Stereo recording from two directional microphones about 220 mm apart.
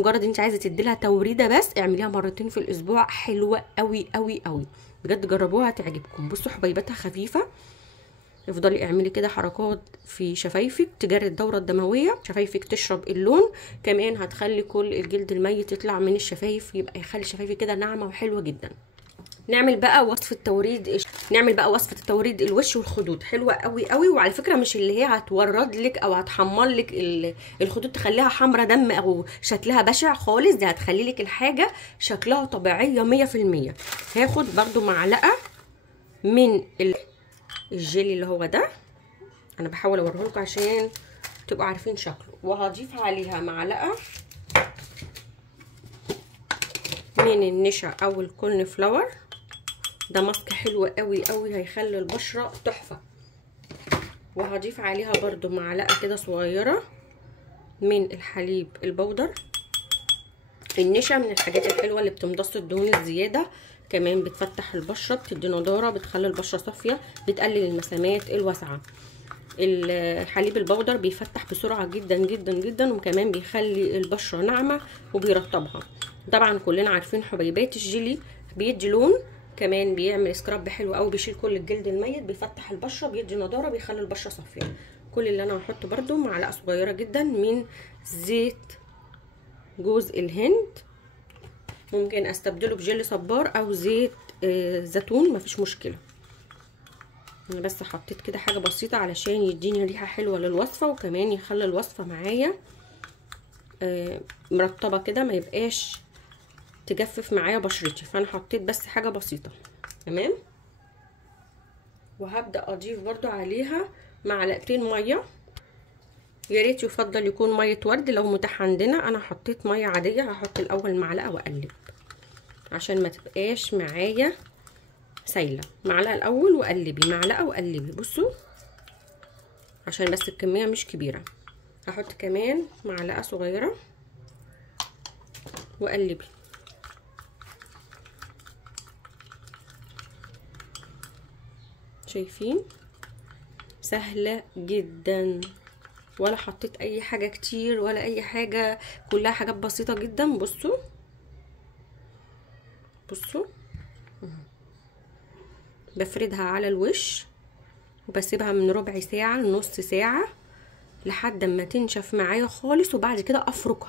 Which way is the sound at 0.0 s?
45° left (ahead or behind).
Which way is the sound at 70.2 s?
30° left (ahead or behind).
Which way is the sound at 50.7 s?
40° left (ahead or behind).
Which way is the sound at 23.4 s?
45° left (ahead or behind).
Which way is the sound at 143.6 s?
30° left (ahead or behind).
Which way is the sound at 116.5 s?
45° left (ahead or behind).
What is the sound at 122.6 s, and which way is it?
Speech, 30° left (ahead or behind).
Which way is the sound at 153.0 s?
40° left (ahead or behind).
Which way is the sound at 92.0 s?
40° left (ahead or behind).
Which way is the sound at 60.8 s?
40° left (ahead or behind).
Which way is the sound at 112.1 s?
40° left (ahead or behind).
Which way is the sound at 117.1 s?
50° left (ahead or behind).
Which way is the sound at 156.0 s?
40° left (ahead or behind).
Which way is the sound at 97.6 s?
30° left (ahead or behind).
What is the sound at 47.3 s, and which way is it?
Speech, 40° left (ahead or behind).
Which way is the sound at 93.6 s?
35° left (ahead or behind).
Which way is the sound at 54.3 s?
35° left (ahead or behind).